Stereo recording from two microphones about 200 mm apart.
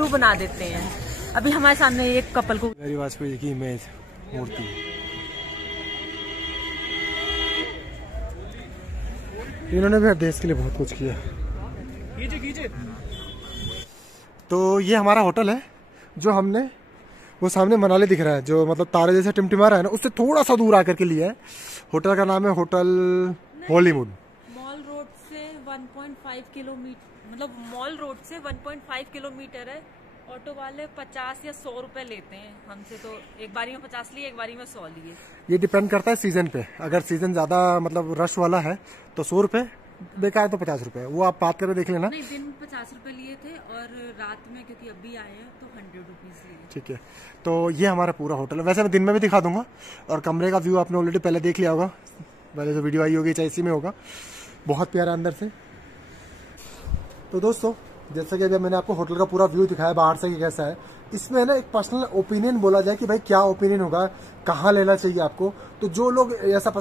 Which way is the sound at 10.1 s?
5° left (ahead or behind).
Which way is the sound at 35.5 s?
10° right (ahead or behind).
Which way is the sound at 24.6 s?
20° left (ahead or behind).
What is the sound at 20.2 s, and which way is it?
Speech, centre (ahead or behind).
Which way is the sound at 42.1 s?
65° left (ahead or behind).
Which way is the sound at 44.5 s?
55° left (ahead or behind).